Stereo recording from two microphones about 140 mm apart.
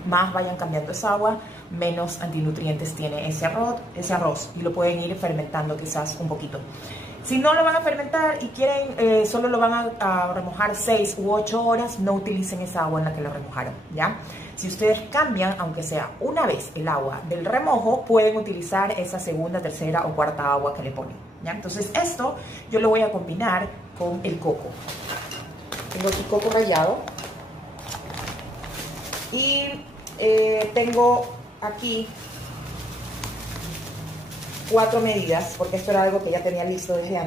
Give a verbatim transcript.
más vayan cambiando esa agua, menos antinutrientes tiene ese arroz, ese arroz y lo pueden ir fermentando quizás un poquito. Si no lo van a fermentar y quieren, eh, solo lo van a, a remojar seis u ocho horas, no utilicen esa agua en la que lo remojaron, ¿ya? Si ustedes cambian, aunque sea una vez el agua del remojo, pueden utilizar esa segunda, tercera o cuarta agua que le ponen, ¿ya? Entonces esto yo lo voy a combinar con el coco. Tengo aquí coco rallado y eh, tengo aquí cuatro medidas, porque esto era algo que ya tenía listo desde antes.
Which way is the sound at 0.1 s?
20° left (ahead or behind).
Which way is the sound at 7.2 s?
15° left (ahead or behind).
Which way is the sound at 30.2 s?
20° left (ahead or behind).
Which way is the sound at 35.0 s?
25° left (ahead or behind).